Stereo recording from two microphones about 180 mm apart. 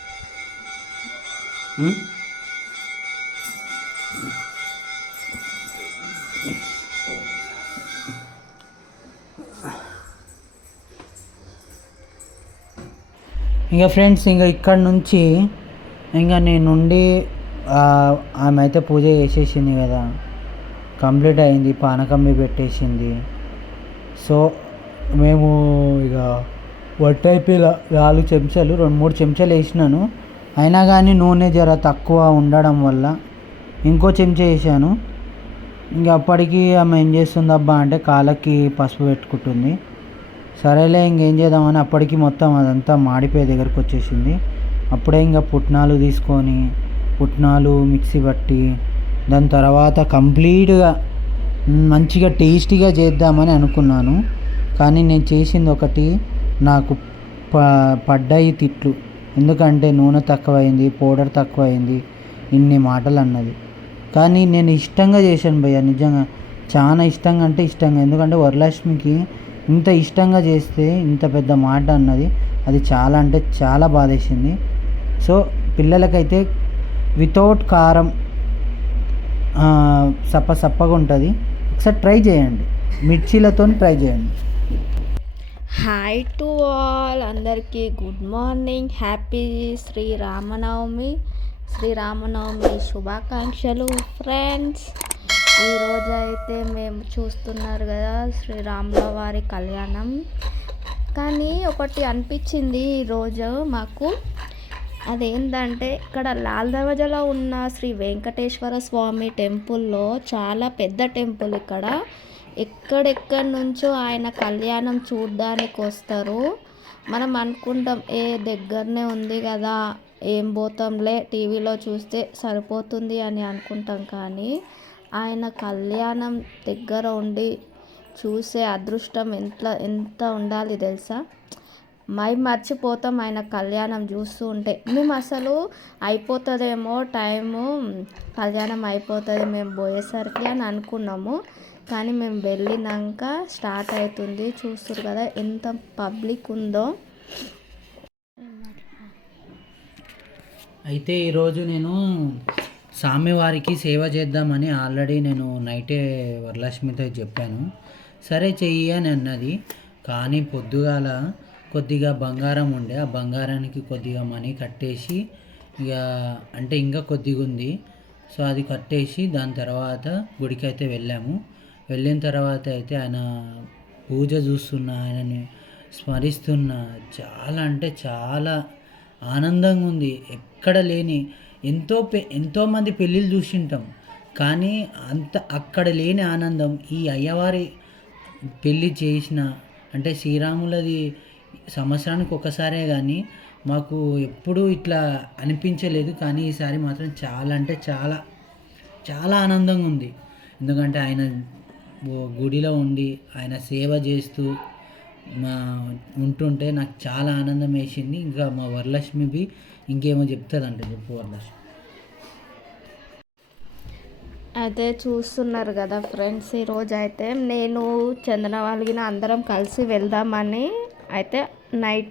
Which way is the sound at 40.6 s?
20° left (ahead or behind).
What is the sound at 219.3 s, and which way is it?
Speech, 40° left (ahead or behind).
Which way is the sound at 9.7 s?
10° left (ahead or behind).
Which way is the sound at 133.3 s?
20° left (ahead or behind).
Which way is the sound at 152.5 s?
55° left (ahead or behind).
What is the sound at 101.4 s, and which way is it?
A woman's voice, 15° left (ahead or behind).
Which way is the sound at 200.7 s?
60° left (ahead or behind).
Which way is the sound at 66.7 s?
25° left (ahead or behind).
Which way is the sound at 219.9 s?
10° left (ahead or behind).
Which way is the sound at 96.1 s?
15° left (ahead or behind).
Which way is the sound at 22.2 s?
25° left (ahead or behind).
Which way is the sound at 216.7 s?
15° left (ahead or behind).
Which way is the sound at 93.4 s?
30° left (ahead or behind).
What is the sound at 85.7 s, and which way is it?
A woman's voice, 55° left (ahead or behind).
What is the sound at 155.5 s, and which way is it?
A man's voice, 50° left (ahead or behind).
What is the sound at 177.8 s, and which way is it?
Speech, 50° left (ahead or behind).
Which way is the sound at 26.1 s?
25° left (ahead or behind).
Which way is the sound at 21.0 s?
20° left (ahead or behind).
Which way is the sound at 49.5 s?
40° left (ahead or behind).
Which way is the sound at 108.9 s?
40° left (ahead or behind).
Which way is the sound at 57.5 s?
25° left (ahead or behind).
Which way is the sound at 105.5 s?
10° left (ahead or behind).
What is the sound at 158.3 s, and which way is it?
A man's voice, 55° left (ahead or behind).